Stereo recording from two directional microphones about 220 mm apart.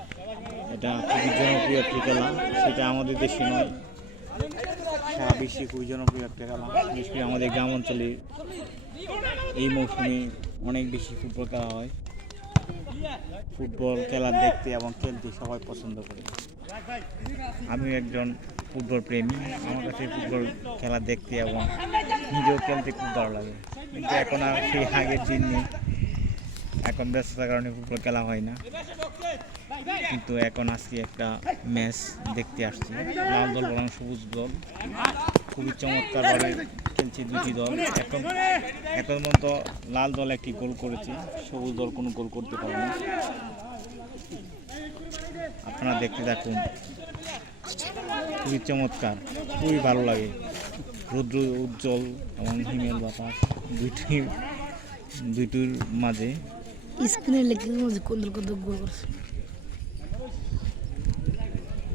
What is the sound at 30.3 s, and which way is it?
Speech, 55° right (ahead or behind).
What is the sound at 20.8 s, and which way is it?
Speech, 50° right (ahead or behind).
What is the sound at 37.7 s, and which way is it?
Speech, centre (ahead or behind).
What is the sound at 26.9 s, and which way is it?
Speech, 50° right (ahead or behind).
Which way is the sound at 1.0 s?
40° left (ahead or behind).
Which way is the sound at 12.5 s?
Centre (ahead or behind).